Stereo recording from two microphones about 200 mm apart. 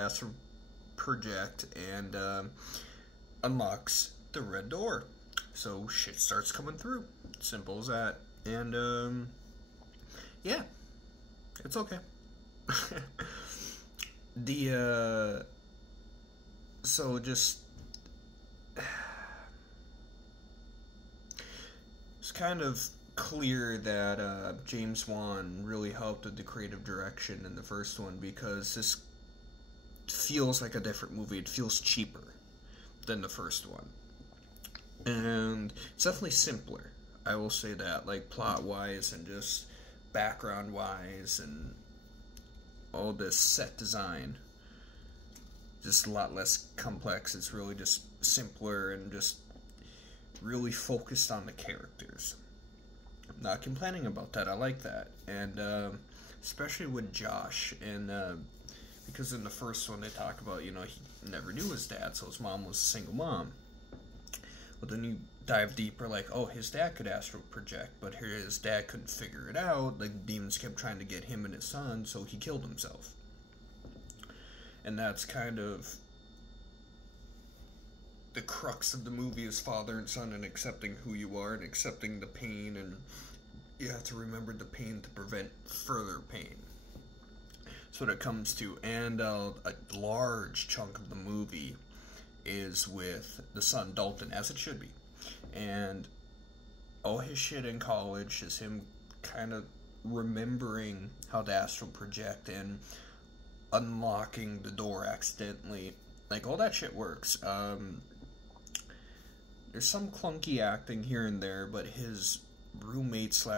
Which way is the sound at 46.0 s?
10° right (ahead or behind).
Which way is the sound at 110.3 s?
5° right (ahead or behind).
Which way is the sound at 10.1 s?
5° right (ahead or behind).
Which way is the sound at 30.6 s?
5° right (ahead or behind).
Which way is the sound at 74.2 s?
5° right (ahead or behind).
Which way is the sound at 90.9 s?
10° right (ahead or behind).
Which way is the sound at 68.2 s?
10° right (ahead or behind).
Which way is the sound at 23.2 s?
10° right (ahead or behind).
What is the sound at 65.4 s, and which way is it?
Speech, 5° right (ahead or behind).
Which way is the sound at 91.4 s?
5° right (ahead or behind).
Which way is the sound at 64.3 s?
10° right (ahead or behind).